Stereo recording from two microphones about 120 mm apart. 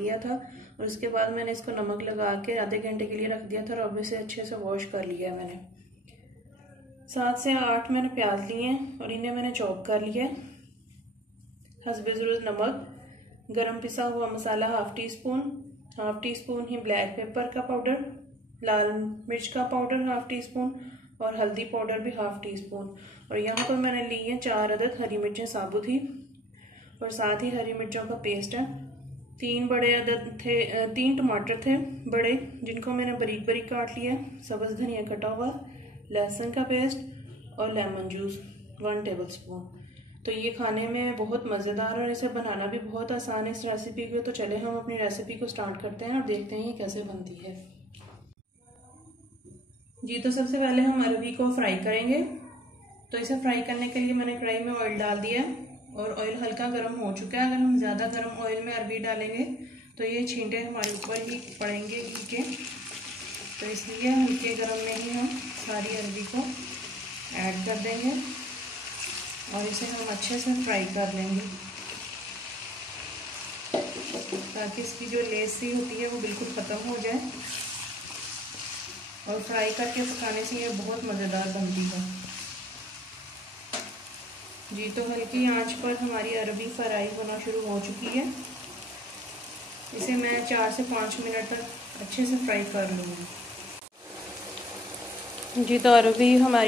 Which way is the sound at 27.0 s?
90° right.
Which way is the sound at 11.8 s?
90° right.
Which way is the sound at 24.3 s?
90° right.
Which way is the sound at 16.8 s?
90° right.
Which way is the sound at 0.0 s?
90° right.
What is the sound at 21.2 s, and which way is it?
A woman's voice, 90° right.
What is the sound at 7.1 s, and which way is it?
A woman's voice, 85° right.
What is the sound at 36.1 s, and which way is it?
A woman's voice, 80° right.